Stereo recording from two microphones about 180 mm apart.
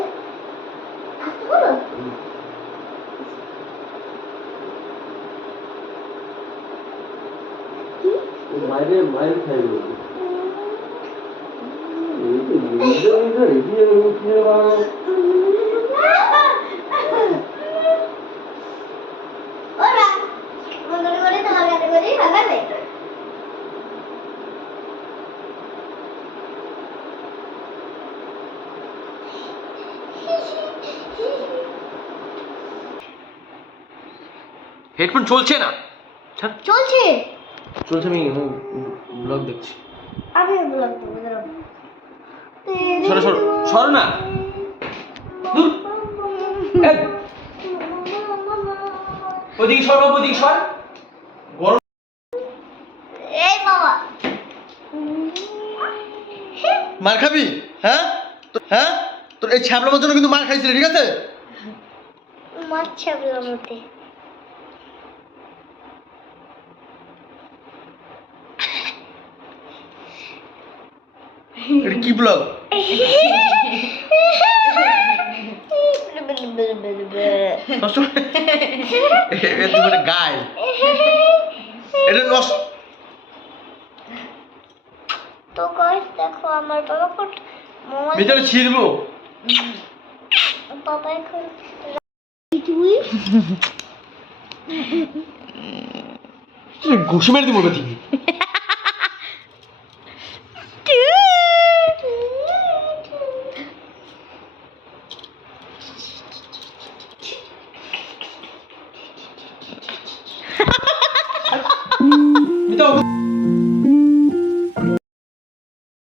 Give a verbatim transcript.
আসতে বলো বাইরে মাইল খাইলো এই তো নিজে নিজে এগিয়ে উঠে বাড়ানো ওরা মনে করে তোমার কাছে করি ভাগাবে হেডফোন চলছে না চলছে চলছে আমি ব্লগ দেখছি আমি ব্লগ দেখব দাঁড়াও সরো সরো সরো না এই ওদিকে সরো ওদিকে সর গরম এই বাবা মার খাবি হ্যাঁ হ্যাঁ তোর এই ছ্যাবলার জন্য কিন্তু মার খাইছিস ঠিক আছে মার ছ্যাবলার মতে এটা কি ব্লগ এটা গায় এটা নষ্ট তো গাইস দেখো আমার বাবা কত মোবাইল ভিতরে ছিড়বো বাবা এখন তুই ঘুষি মেরে দিব গতি Então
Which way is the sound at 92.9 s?
20° right (ahead or behind).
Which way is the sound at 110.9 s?
30° left (ahead or behind).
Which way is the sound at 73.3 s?
Centre (ahead or behind).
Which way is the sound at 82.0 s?
Centre (ahead or behind).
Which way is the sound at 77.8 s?
15° right (ahead or behind).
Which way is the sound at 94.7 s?
10° left (ahead or behind).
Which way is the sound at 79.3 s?
Centre (ahead or behind).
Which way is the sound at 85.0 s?
10° right (ahead or behind).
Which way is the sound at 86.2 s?
5° left (ahead or behind).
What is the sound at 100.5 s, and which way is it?
Wail, 5° right (ahead or behind).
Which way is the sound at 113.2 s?
10° left (ahead or behind).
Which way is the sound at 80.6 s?
10° left (ahead or behind).